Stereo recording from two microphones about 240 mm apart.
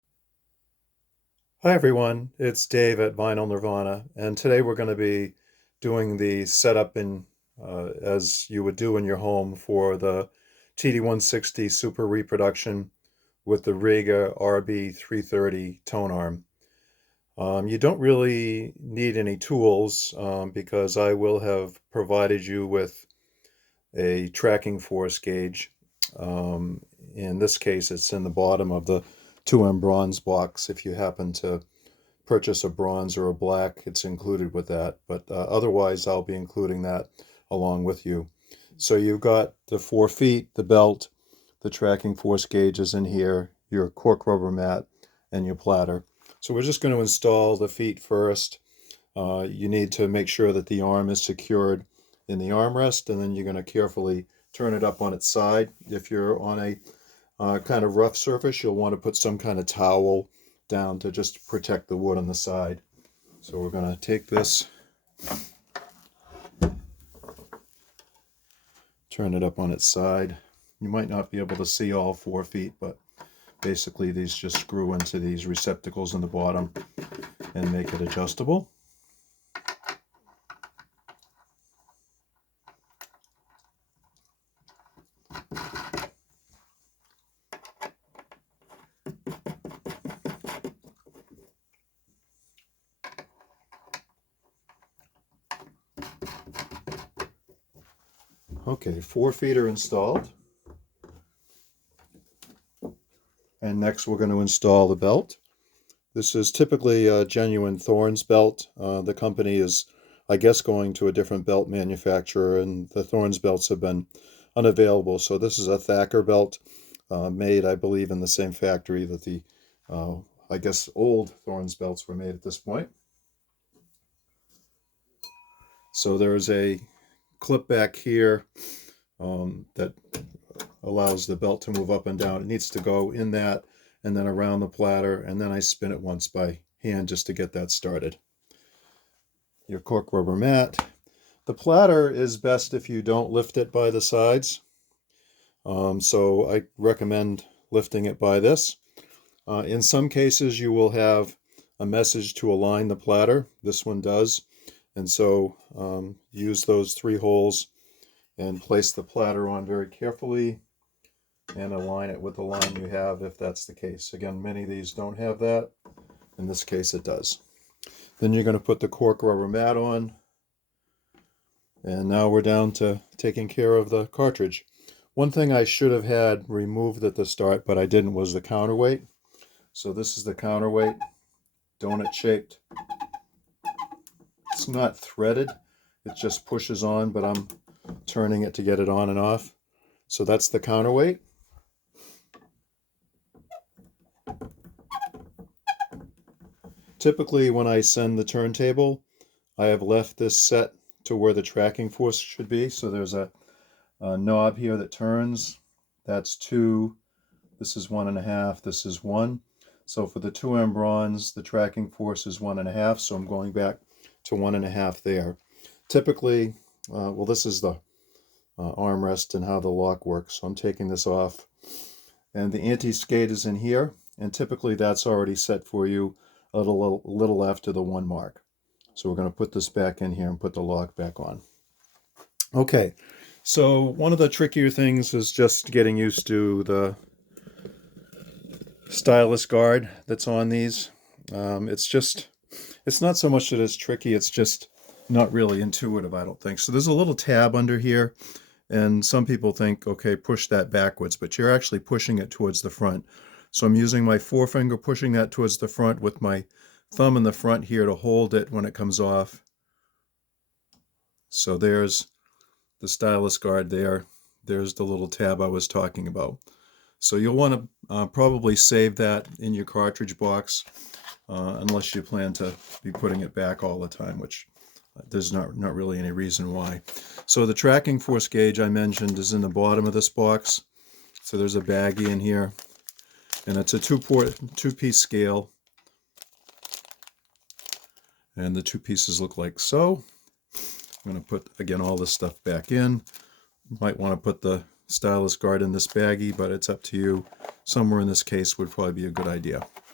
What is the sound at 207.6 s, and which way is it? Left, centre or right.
Speech, left.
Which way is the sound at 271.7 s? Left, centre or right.
Left.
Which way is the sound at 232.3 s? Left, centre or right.
Centre.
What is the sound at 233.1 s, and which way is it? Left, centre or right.
Speech, left.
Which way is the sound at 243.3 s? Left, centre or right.
Left.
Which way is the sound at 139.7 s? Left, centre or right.
Left.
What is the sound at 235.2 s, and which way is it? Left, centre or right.
Speech, centre.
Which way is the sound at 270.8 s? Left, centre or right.
Left.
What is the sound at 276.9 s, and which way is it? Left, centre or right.
Speech, left.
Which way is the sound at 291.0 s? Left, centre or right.
Left.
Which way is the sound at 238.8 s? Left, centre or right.
Centre.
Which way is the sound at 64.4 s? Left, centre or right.
Left.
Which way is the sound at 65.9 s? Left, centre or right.
Centre.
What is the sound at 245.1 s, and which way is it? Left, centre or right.
Speech, left.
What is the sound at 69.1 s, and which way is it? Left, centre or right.
Whispering, left.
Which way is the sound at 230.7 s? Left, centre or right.
Left.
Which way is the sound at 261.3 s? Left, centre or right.
Left.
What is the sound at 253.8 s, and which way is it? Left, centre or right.
Speech, left.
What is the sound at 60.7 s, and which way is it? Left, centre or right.
Speech, left.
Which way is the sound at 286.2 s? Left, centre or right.
Centre.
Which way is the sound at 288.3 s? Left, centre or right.
Left.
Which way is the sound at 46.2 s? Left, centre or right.
Left.